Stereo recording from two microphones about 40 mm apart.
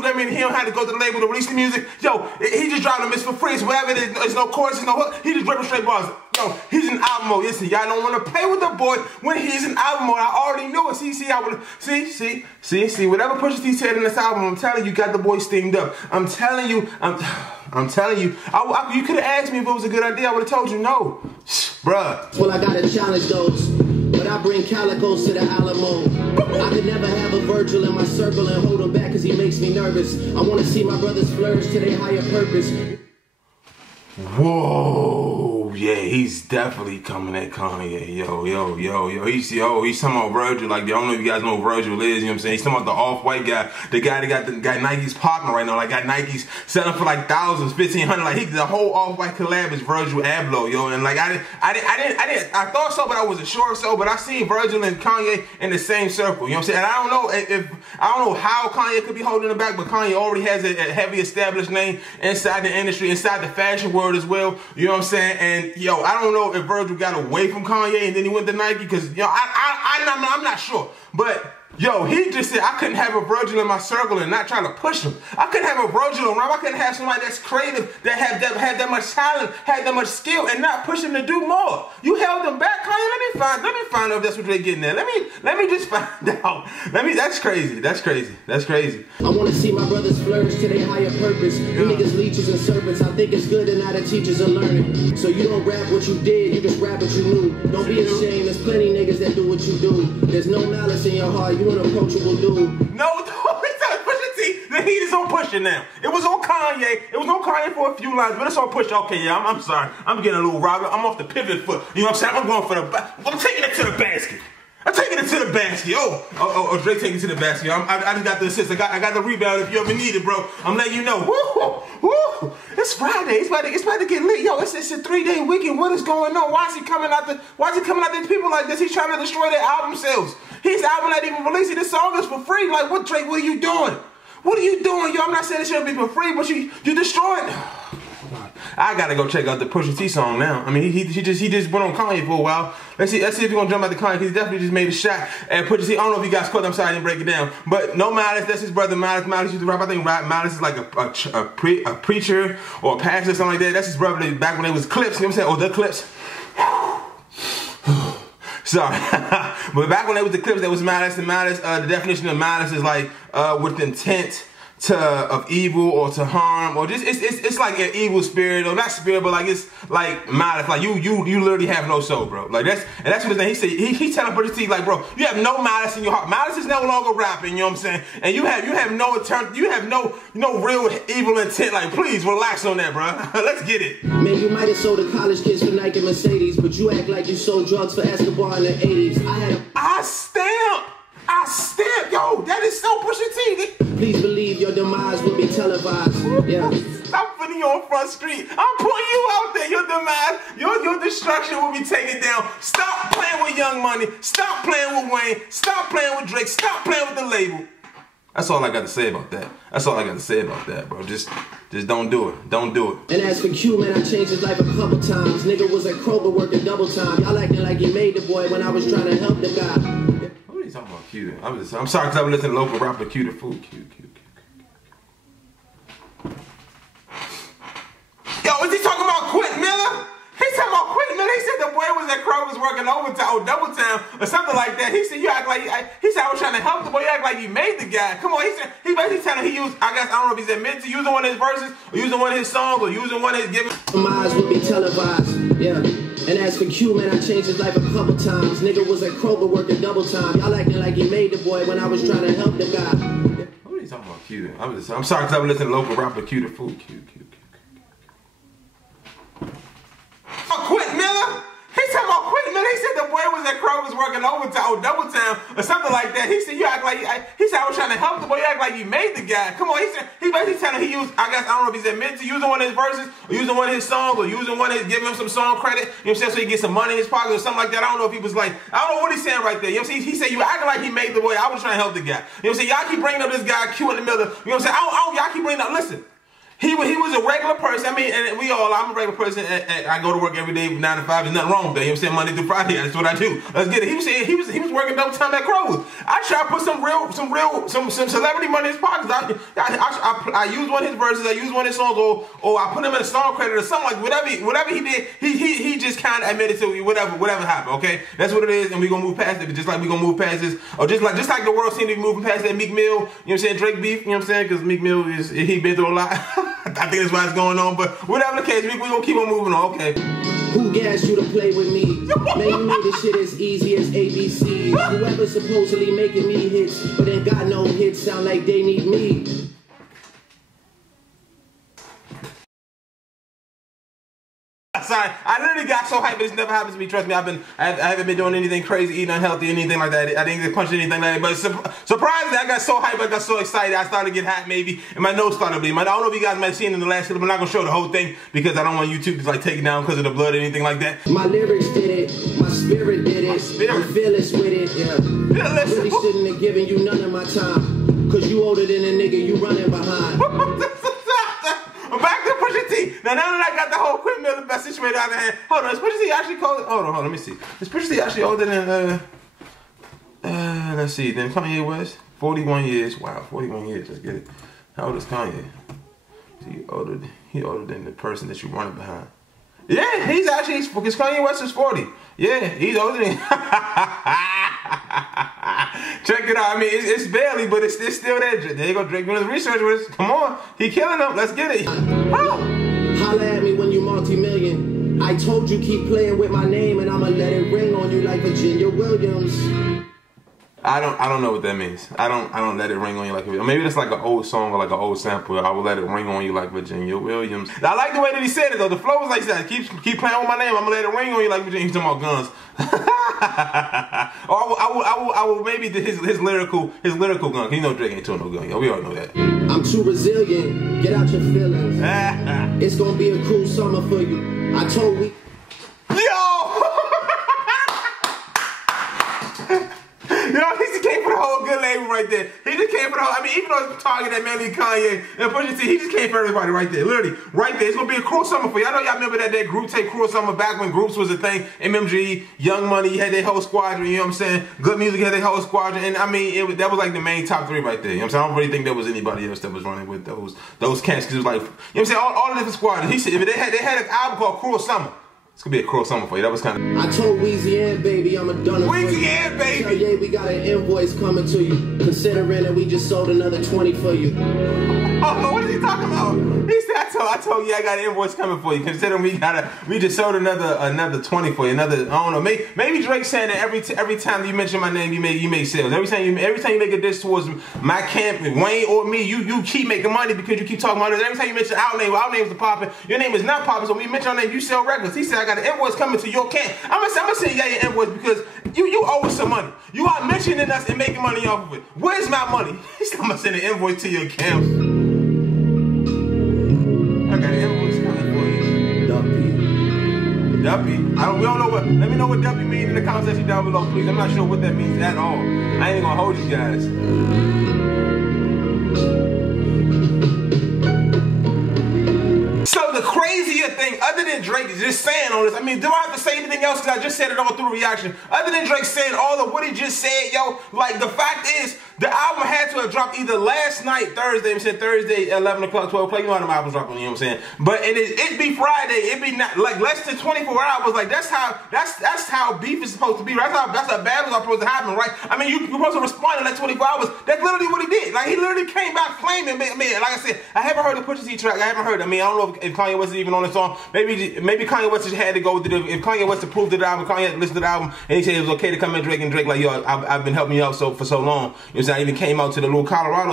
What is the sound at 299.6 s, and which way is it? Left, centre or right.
Speech, centre.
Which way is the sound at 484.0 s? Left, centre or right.
Centre.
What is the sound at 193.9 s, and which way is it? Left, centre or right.
Speech, right.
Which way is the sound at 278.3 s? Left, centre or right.
Centre.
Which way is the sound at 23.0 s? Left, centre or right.
Right.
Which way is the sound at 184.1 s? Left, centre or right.
Right.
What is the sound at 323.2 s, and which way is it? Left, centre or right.
Speech, right.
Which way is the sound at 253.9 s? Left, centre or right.
Centre.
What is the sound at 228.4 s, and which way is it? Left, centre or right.
Music, centre.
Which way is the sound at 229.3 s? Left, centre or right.
Centre.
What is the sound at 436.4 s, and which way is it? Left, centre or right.
A man's voice, left.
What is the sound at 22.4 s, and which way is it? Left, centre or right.
Speech, right.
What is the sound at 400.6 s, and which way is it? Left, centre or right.
A man's voice, centre.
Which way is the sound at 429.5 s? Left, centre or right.
Centre.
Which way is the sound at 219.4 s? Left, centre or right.
Right.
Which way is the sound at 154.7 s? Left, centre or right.
Centre.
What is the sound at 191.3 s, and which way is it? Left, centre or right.
Music, centre.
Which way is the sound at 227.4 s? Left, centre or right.
Centre.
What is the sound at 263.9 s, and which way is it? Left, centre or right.
A man's voice, centre.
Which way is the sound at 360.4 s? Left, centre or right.
Centre.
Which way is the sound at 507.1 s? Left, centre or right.
Right.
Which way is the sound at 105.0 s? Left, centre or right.
Centre.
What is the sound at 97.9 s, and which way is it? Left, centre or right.
Speech, right.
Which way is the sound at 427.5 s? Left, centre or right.
Centre.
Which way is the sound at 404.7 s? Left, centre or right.
Centre.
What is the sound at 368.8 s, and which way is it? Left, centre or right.
Speech, centre.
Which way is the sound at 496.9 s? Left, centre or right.
Right.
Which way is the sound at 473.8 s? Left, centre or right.
Centre.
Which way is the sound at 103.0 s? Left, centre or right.
Centre.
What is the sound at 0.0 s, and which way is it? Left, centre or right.
A man's voice, centre.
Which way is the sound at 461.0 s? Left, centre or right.
Right.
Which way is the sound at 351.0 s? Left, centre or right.
Right.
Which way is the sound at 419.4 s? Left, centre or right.
Right.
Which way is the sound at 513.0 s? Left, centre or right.
Centre.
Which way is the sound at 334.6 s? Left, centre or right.
Centre.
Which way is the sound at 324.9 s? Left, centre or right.
Right.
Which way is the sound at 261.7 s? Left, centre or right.
Centre.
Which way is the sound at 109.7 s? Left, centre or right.
Left.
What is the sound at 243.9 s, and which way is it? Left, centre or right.
Music, right.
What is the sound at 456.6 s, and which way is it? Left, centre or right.
Music, right.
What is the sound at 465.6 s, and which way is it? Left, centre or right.
A man's voice, centre.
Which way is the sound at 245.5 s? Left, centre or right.
Right.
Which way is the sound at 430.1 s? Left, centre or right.
Centre.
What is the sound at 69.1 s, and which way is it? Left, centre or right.
A man's voice, centre.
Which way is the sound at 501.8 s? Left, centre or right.
Centre.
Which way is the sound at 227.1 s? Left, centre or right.
Centre.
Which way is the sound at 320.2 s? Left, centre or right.
Right.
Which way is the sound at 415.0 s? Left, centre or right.
Centre.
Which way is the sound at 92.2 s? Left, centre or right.
Right.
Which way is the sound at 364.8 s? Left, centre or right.
Centre.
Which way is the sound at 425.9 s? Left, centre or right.
Centre.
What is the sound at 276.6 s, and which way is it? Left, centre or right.
A man's voice, centre.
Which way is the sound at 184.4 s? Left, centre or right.
Right.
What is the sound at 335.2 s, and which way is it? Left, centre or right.
A man's voice, centre.